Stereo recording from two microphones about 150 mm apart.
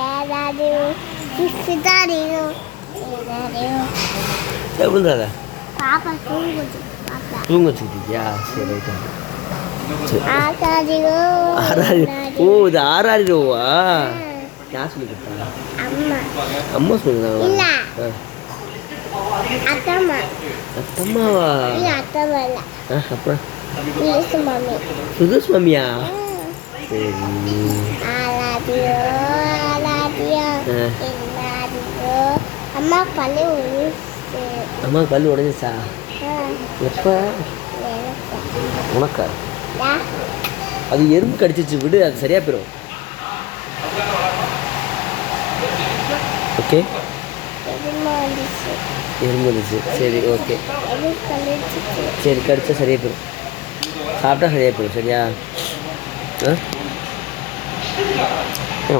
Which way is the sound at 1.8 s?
15° left (ahead or behind).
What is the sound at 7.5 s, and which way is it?
A child's voice, 5° left (ahead or behind).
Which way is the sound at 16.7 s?
15° right (ahead or behind).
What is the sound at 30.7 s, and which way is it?
A child's voice, 15° right (ahead or behind).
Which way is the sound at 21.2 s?
25° right (ahead or behind).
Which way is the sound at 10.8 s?
10° left (ahead or behind).